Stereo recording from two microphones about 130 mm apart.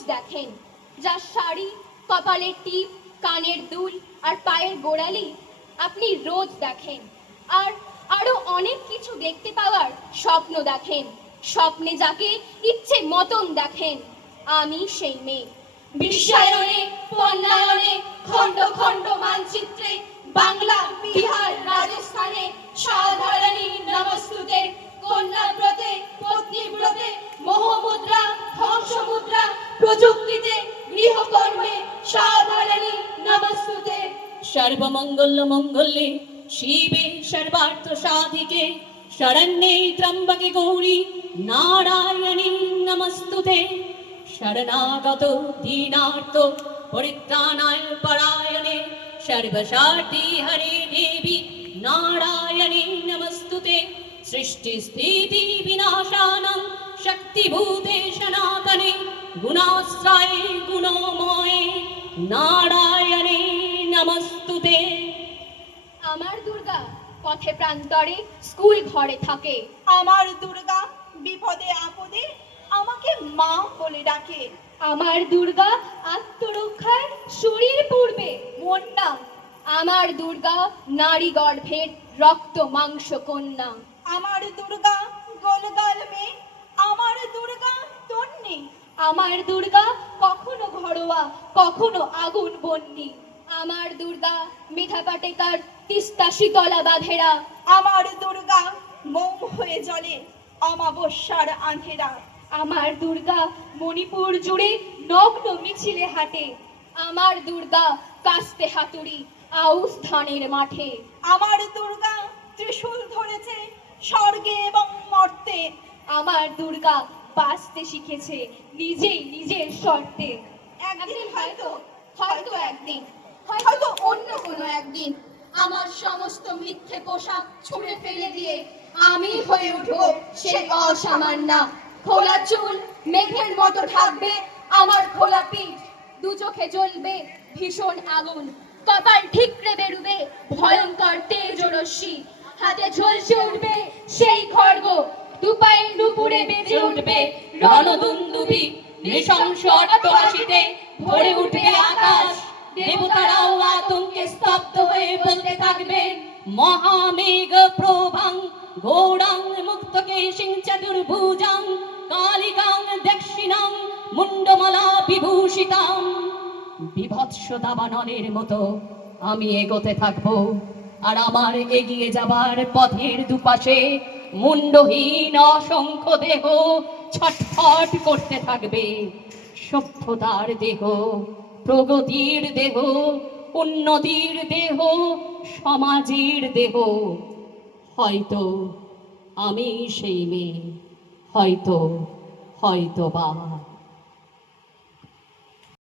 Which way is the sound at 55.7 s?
40° left (ahead or behind).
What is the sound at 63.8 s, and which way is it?
Music, 40° left (ahead or behind).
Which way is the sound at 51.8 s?
40° left (ahead or behind).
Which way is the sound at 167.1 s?
35° left (ahead or behind).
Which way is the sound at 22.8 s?
15° left (ahead or behind).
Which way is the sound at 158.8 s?
35° left (ahead or behind).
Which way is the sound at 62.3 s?
45° left (ahead or behind).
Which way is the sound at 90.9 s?
15° left (ahead or behind).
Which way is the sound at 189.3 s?
25° left (ahead or behind).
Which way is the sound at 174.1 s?
30° left (ahead or behind).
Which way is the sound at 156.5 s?
40° left (ahead or behind).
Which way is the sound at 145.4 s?
35° left (ahead or behind).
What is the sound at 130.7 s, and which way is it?
Music, 30° left (ahead or behind).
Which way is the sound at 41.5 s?
15° left (ahead or behind).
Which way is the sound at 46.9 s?
40° left (ahead or behind).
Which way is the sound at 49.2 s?
40° left (ahead or behind).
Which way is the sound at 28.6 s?
10° left (ahead or behind).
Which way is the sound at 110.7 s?
15° left (ahead or behind).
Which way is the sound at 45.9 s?
45° left (ahead or behind).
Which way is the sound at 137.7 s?
40° left (ahead or behind).